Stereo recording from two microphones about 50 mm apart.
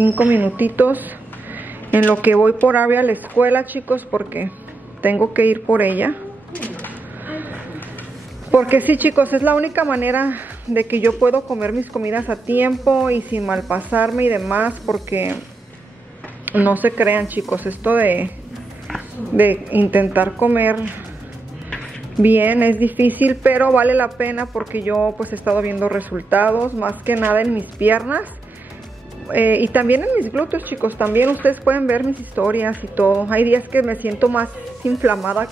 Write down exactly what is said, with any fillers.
Cinco minutitos en lo que voy por Abby a la escuela, chicos, porque tengo que ir por ella. Porque sí, chicos, es la única manera de que yo puedo comer mis comidas a tiempo y sin malpasarme y demás, porque no se crean, chicos, esto de, de intentar comer bien es difícil, pero vale la pena porque yo pues he estado viendo resultados, más que nada en mis piernas. Eh, y también en mis glúteos, chicos. También ustedes pueden ver mis historias y todo. Hay días que me siento más inflamada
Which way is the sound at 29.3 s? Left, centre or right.
Right.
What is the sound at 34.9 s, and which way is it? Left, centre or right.
A woman's voice, right.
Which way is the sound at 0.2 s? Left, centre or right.
Right.